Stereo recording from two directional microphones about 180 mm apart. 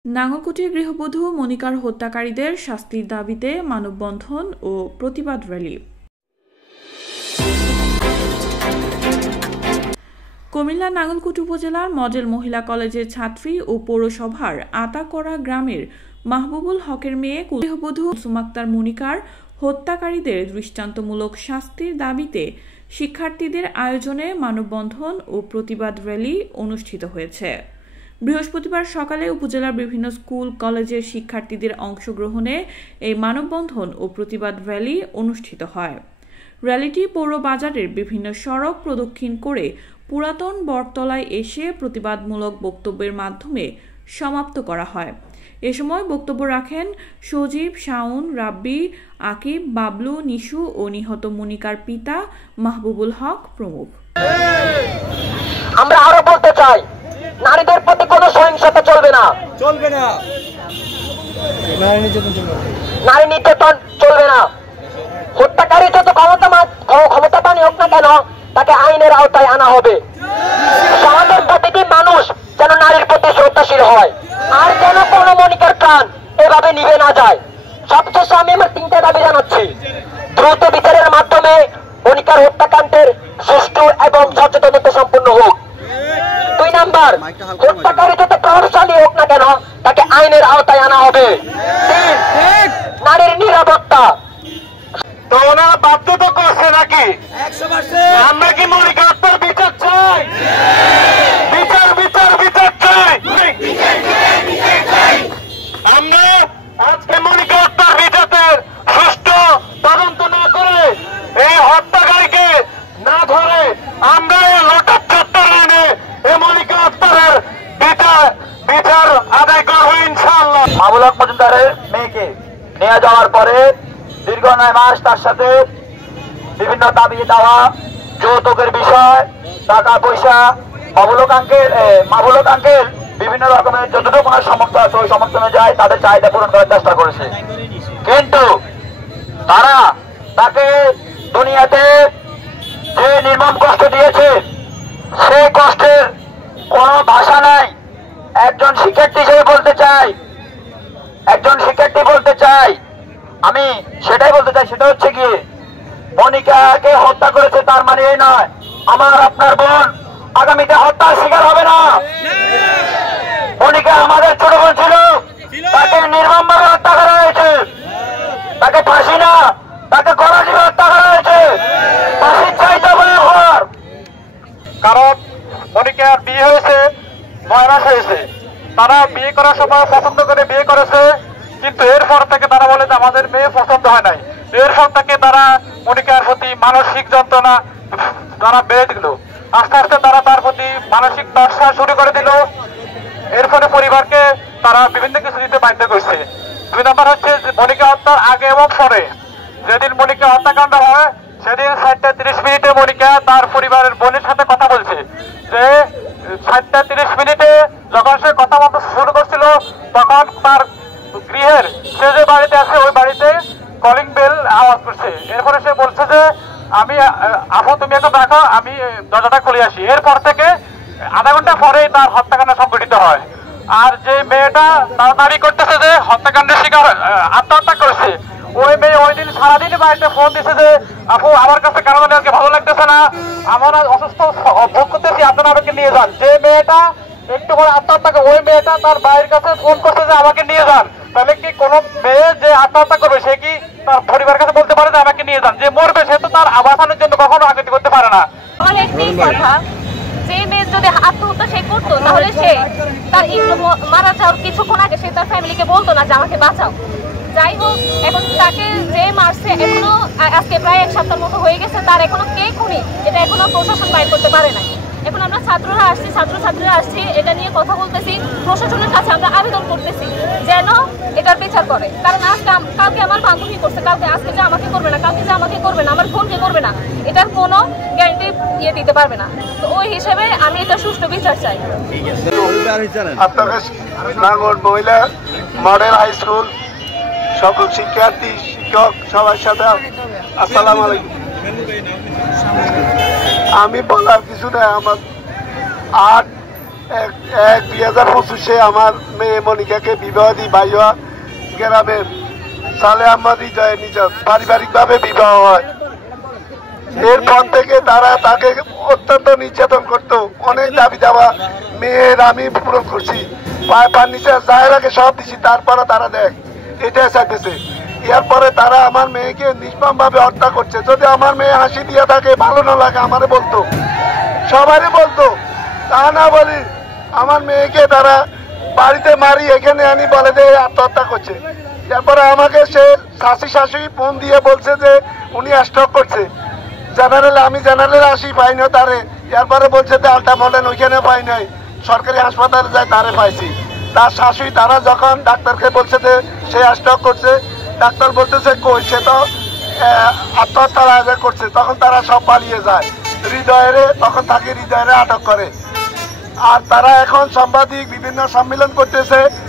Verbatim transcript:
নাঙ্গলকোটের গৃহবধূ মনিকার হত্যাকারীদের শাস্তির দাবিতে মানববন্ধন ও প্রতিবাদ র্যালি। কুমিল্লার নাঙ্গলকোট উপজেলার মডেল মহিলা কলেজের ছাত্রী ও পৌরসভার আতাকড়া গ্রামের মাহবুবুল হকের মেয়ে গৃহবধূ কুলসুম আক্তার মনিকার হত্যাকারীদের দৃষ্টান্তমূলক শাস্তির দাবিতে শিক্ষার্থীদের আয়োজনে মানববন্ধন ও প্রতিবাদ র্যালি অনুষ্ঠিত হয়েছে। বৃহস্পতিবার সকালে উপজেলার বিভিন্ন স্কুল কলেজের শিক্ষার্থীদের অংশগ্রহণে এই মানববন্ধন ও প্রতিবাদ র্যালি অনুষ্ঠিত হয়। র্যালিটি পৌর বাজারের বিভিন্ন সড়ক প্রদক্ষিণ করে পুরাতন বটতলায় এসে প্রতিবাদমূলক বক্তব্যের মাধ্যমে সমাপ্ত করা হয়। এ সময় বক্তব্য রাখেন সজীব, শাওন, রাব্বি, আকিব, বাবলু, নিশু ও নিহত মনিকার পিতা মাহবুবুল হক প্রমুখ। আমরা আরো বলতে চাই, নারীদের প্রতি কোনো সহিংসতা চলবে না, চলবে না, নারী নির্যাতন চলবে না, নারী নির্যাতন চলবে না। হত্যাকারী যত ক্ষমতা ক্ষমতাবানই হোক না কেন, তাকে আইনের আওতায় আনা হবে। সমাজের প্রতিটি মানুষ যেন নারীর প্রতি শ্রদ্ধাশীল হয়, আর যেন কোনো মনিকার প্রাণ এভাবে নিভে না যায়। সবশেষে আমি আমার তিনটা দাবি জানাচ্ছি। দ্রুত বিচারের মাধ্যমে মনিকার হত্যাকাণ্ডের সুষ্ঠু এবং সচেতনতা সম্পন্ন হোক। দুই নাম্বার, হত্যাকারী যত প্রভাবশালী হোক না কেন, তাকে আইনের আওতায় আনা হবে। তিন, নারীর নিরাপত্তা। তো ওনারা বাধ্যতা করছে নাকি? আমরা কি মনিকা হত্যার বিচার চাই? বিচার বিচার বিচার চাই। আমরা আজকে মনিকা হত্যার বিচারের সুষ্ঠু তদন্ত না করে, এই হত্যাকারীকে না ধরে আমরা লটার চত্বর এনে এই মনিকা হত্যার বিচার বিচার আদায় করবো ইনশাআল্লাহ। মাহবুবুল হক মজুমদারের মেয়েকে নিয়ে যাওয়ার পরে দীর্ঘ নয় মাস তার সাথে বিভিন্ন দাবি দেওয়া, যৌতুকের বিষয়, টাকা পয়সা, মাহবুবুল হক আঙ্কেল মাহবুবুল হক আঙ্কেল বিভিন্ন রকমের যতটুকু ওনার সমর্থ আছে ওই সমর্থনে যায় তাদের চাহিদা পূরণ করার চেষ্টা করেছে। কিন্তু তারা তাকে দুনিয়াতে যে নির্মম কষ্ট দিয়েছে, সেই কষ্টের কোনো ভাষা নাই। একজন শিক্ষার্থী হিসেবে বলতে চাই, একজন শিক্ষার্থী বলতে চাই আমি সেটাই বলতে চাই, সেটা হচ্ছে গিয়ে মনিকাকে হত্যা করেছে তার মানে এই নয় আমার আপনার বোন আগামীতে হত্যার শিকার হবে না। মনিকা আমাদের ছোট বোন ছিল, তাকে নির্মম ভাবে হত্যা করা হয়েছে, তাকে ফাঁসি না, তাকে গণজীবনে হত্যা করা হয়েছে। ফাঁসির চাইতে ভয়ঙ্কর, কারণ মনিকার বিয়ে হয়েছে নয় মাস হয়েছে। তারা বিয়ে করার সময় পছন্দ করে বিয়ে করেছে, কিন্তু এরপর থেকে তারা বলে যে আমাদের মেয়ে পছন্দ হয় নাই। এরপর থেকে তারা মনিকার প্রতি মানসিক যন্ত্রণা তারা বেড়ে দিল। আস্তে আস্তে তারা তার প্রতি মানসিক টর্চার শুরু করে দিল। এর ফলে পরিবারকে তারা বিভিন্ন কিছু দিতে বাধ্য করছে। দুই নম্বর হচ্ছে মনিকা হত্যার আগে এবং পরে, যেদিন মনিকা হত্যাকাণ্ড হয় সেদিন সাতটা তিরিশ মিনিটে মনিকা তার পরিবারের বোনের সাথে কথা বলছে, যে সাতটা তিরিশ মিনিটে যখন সে কথা বলতে শুরু করছিল তখন তার গৃহের সে যে বাড়িতে আছে ওই বাড়িতে কলিং বেল আওয়াজ করছে। এরপরে সে বলছে যে আমি আপু তুমি এখন রাখো, আমি দরজাটা খুলে আসি। এরপর থেকে আধা ঘন্টা পরেই তার হত্যাকাণ্ড সংঘটিত হয়। আর যে মেয়েটা তার দাবি করতেছে যে হত্যাকাণ্ডের শিকার আত্মহত্যা করেছে, ওই মেয়ে ওই দিন সারাদিন বাড়িতে ফোন দিচ্ছে যে আপু আমার কাছে কেন জানি ভালো লাগতেছে না, আমার অসুস্থ ভোগ করতেছি, আপনারা আমাকে নিয়ে যান। যে মেয়েটা একটু করে আত্মহত্যা করে ওই মেয়েটা তার ভাইয়ের কাছে ফোন করছে যে আমাকে নিয়ে যান। তাহলে কি কোনো মেয়ে যে আত্মহত্যা করবে সে কি তার পরিবারের কাছে বলতে পারে যে আমাকে নিয়ে যান? যে মরবে সে তো তার আবাসনের জন্য কখনো আগে করতে পারে না। আমার একটাই কথা, যে মেয়ে যদি আত্মহত্যা সে করতো তাহলে সে তার মারা যাওয়ার কিছুক্ষণ আগে সে তার ফ্যামিলিকে বলতো না যে আমাকে বাঁচাও। যাই হোক, এখন তাকে যে মারছে এখনো আজকে প্রায় এক সপ্তাহ মতো হয়ে গেছে, তার এখনো কে খুনি এটা এখনো প্রশাসন বাইর করতে পারে না। এখন আমরা ছাত্ররা আসছি, ছাত্রছাত্রীরা আসছি, এটা নিয়ে কথা বলতেছি, প্রশাসনের কাছে আমরা আবেদন করতেছি যেন এটার বিচার করে। কারণ আজকে কালকে আমার বান্ধবী করছে, কালকে আজকে যে আমাকে করবে না, কালকে যে আমাকে করবে না, আমার বোনকে করবে না, এটার কোনো গ্যারান্টি ইয়ে দিতে পারবে না। তো ওই হিসেবে আমি এটা সুষ্ঠু বিচার চাই। মহিলা মডেল হাই স্কুল সকল শিক্ষার্থী শিক্ষক সবার সাথে আসসালামু আলাইকুম। আমি বলার কিছু নাই, আমার আট এক এক দুই হাজার পঁচিশে আমার মেয়ে মনিকাকে বিবাহ দিই বাইয়া গ্রামের সালে আমার হৃদয়ে নিজের পারিবারিকভাবে বিবাহ হয়। এরপর থেকে তারা তাকে অত্যন্ত নির্যাতন করতো, অনেক দাবি দাওয়া মেয়ের আমি পূরণ করছি, ফার্নিচার জাহেরাকে সব দিচ্ছি, তারপরে তারা দেখ এটা চাইতেছে। এরপরে তারা আমার মেয়েকে নিষ্পাম ভাবে হত্যা করছে। যদি আমার মেয়ে হাসি দিয়ে থাকে ভালো না লাগে আমারে বলতো, সবারই বলতো, তা না বলি আমার মেয়েকে তারা বাড়িতে মারি এখানে আনি বলে যে আত্মহত্যা করছে। তারপরে আমাকে সে শাশি শাশুড়ি ফোন দিয়ে বলছে যে উনি স্ট্রোক করছে। জেনারেল আমি জেনারেল আসি পাই না তারে, এরপরে বলছে যে আলটা মডেল ওইখানে পাই নাই, সরকারি হাসপাতালে যায় তারে পাইছি। তার শাশুড়ি তারা যখন ডাক্তারকে বলছে যে সে স্ট্রোক করছে, ডাক্তার বলতেছে কই সে তো আত্মহত্যার আগে করছে, তখন তারা সব পালিয়ে যায়। হৃদয়ে তখন তাকে হৃদয়ে আটক করে। আর তারা এখন সাংবাদিক বিভিন্ন সম্মেলন করতেছে,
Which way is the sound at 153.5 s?
5° right (ahead or behind).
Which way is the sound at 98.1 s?
25° left (ahead or behind).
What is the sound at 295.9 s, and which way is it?
Speech, 5° left (ahead or behind).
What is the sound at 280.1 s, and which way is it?
Speech, 30° left (ahead or behind).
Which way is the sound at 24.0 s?
10° right (ahead or behind).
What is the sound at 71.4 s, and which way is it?
Music, 5° left (ahead or behind).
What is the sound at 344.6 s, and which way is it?
Music, 30° left (ahead or behind).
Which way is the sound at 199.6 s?
20° left (ahead or behind).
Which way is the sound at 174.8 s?
25° left (ahead or behind).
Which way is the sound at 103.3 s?
45° right (ahead or behind).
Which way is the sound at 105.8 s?
45° right (ahead or behind).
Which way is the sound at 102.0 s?
30° left (ahead or behind).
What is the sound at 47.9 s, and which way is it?
Speech, 5° right (ahead or behind).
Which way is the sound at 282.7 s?
10° right (ahead or behind).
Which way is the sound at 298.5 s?
5° left (ahead or behind).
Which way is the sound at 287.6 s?
35° left (ahead or behind).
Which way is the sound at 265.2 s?
30° left (ahead or behind).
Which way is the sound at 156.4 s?
10° right (ahead or behind).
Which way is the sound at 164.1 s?
15° right (ahead or behind).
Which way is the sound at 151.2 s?
10° right (ahead or behind).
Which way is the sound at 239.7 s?
20° left (ahead or behind).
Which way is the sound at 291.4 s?
60° left (ahead or behind).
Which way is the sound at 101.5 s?
30° left (ahead or behind).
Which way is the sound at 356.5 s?
10° left (ahead or behind).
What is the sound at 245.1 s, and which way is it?
A man's voice, 5° left (ahead or behind).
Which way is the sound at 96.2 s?
25° left (ahead or behind).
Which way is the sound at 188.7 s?
10° left (ahead or behind).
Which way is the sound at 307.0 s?
5° left (ahead or behind).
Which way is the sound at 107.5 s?
40° left (ahead or behind).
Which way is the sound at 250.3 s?
40° left (ahead or behind).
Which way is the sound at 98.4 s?
40° left (ahead or behind).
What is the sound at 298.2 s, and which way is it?
A man's voice, 25° left (ahead or behind).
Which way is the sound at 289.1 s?
15° left (ahead or behind).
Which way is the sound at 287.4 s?
20° left (ahead or behind).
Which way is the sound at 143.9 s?
5° right (ahead or behind).